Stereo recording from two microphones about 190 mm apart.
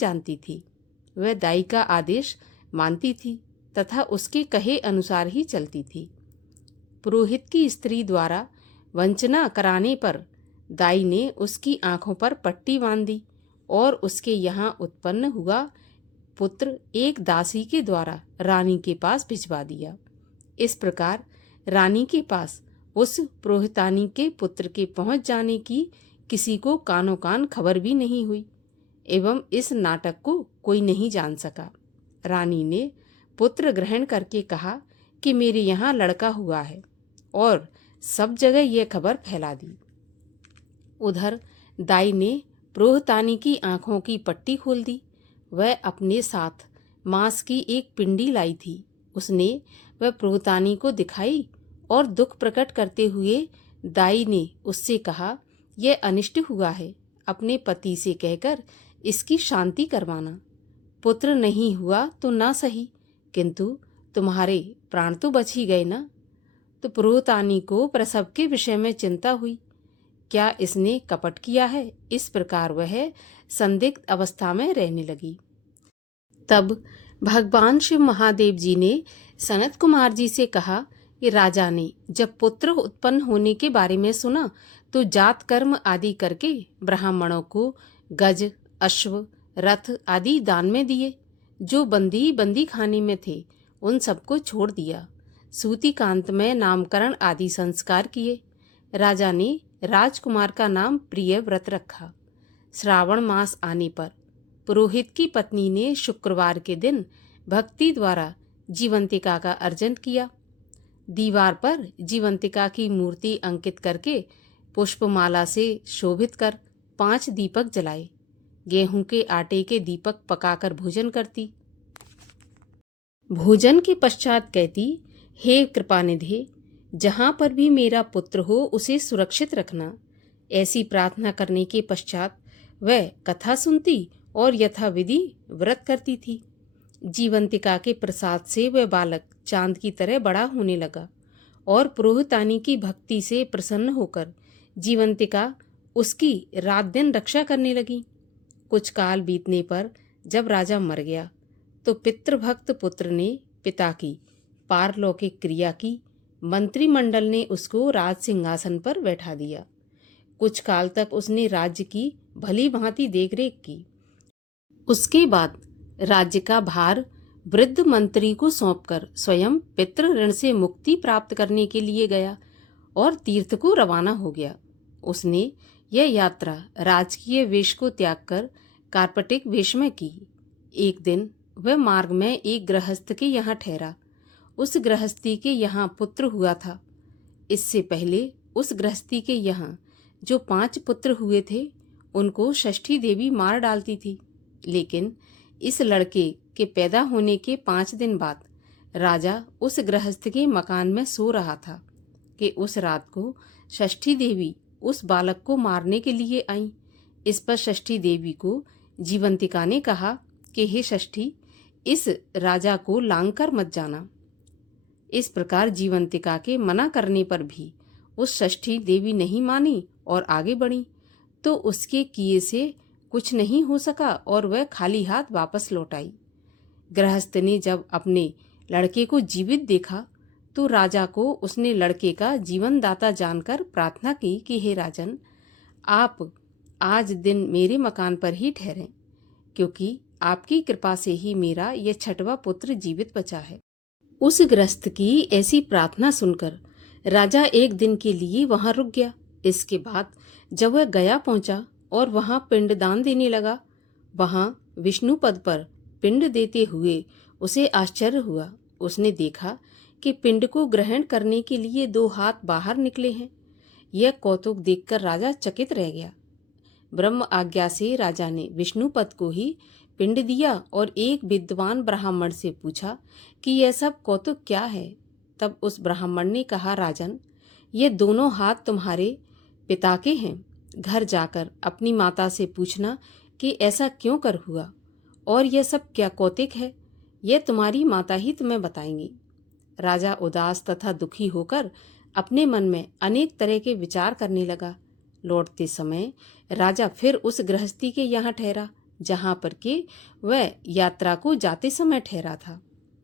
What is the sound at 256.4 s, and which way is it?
Speech, 40° left (ahead or behind).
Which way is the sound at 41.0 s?
40° left (ahead or behind).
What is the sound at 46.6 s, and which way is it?
A woman's voice, 40° left (ahead or behind).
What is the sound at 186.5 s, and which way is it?
A woman's voice, 45° left (ahead or behind).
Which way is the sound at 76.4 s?
40° left (ahead or behind).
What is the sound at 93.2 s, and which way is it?
A woman's voice, 45° left (ahead or behind).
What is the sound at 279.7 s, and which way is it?
Speech, 35° left (ahead or behind).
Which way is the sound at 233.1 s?
40° left (ahead or behind).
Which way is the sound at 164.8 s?
40° left (ahead or behind).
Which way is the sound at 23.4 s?
40° left (ahead or behind).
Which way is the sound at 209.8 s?
45° left (ahead or behind).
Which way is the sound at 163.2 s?
40° left (ahead or behind).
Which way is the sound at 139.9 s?
40° left (ahead or behind).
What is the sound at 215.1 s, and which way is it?
A woman's voice, 45° left (ahead or behind).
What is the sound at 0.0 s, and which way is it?
Speech, 40° left (ahead or behind).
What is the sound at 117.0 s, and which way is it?
Speech, 45° left (ahead or behind).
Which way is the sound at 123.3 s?
40° left (ahead or behind).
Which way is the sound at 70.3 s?
40° left (ahead or behind).